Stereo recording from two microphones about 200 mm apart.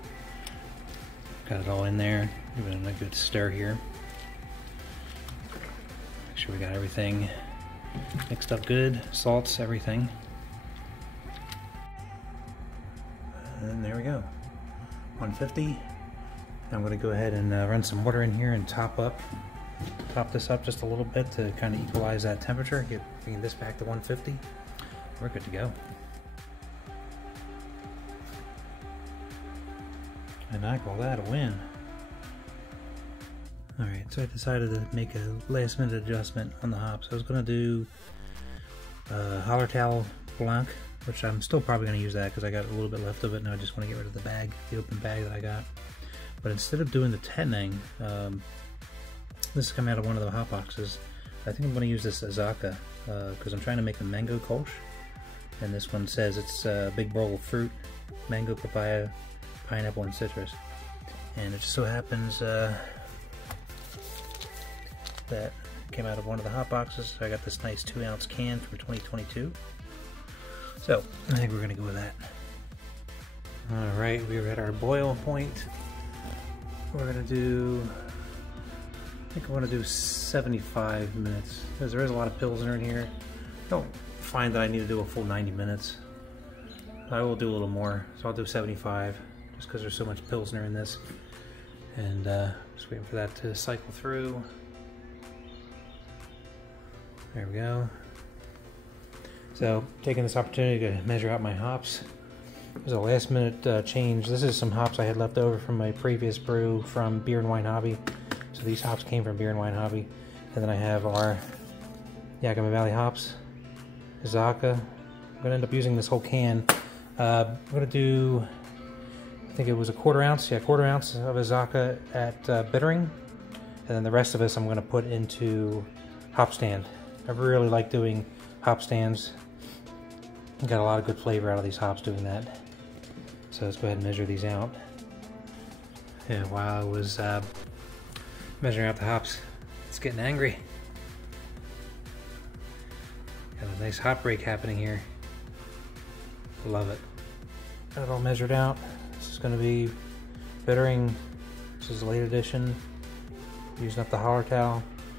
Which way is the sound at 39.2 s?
5° left (ahead or behind).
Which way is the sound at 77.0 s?
5° left (ahead or behind).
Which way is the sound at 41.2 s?
15° left (ahead or behind).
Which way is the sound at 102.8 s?
10° left (ahead or behind).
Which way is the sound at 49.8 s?
5° left (ahead or behind).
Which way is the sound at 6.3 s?
5° right (ahead or behind).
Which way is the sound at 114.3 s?
10° left (ahead or behind).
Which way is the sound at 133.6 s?
5° left (ahead or behind).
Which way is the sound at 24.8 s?
Centre (ahead or behind).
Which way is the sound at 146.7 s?
Centre (ahead or behind).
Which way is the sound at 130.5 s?
5° left (ahead or behind).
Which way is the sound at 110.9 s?
5° left (ahead or behind).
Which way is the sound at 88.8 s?
10° left (ahead or behind).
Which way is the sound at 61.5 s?
15° left (ahead or behind).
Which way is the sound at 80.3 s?
5° left (ahead or behind).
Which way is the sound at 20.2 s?
10° left (ahead or behind).